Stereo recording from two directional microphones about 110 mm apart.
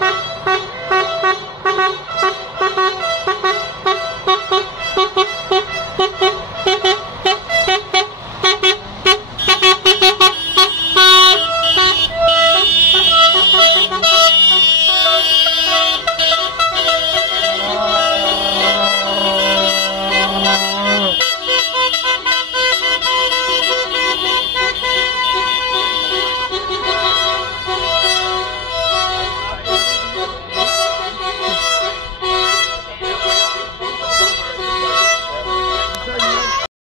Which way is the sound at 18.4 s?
20° right (ahead or behind).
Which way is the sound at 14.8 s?
40° right (ahead or behind).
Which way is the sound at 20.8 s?
35° right (ahead or behind).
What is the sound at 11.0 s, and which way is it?
Vehicle, 50° right (ahead or behind).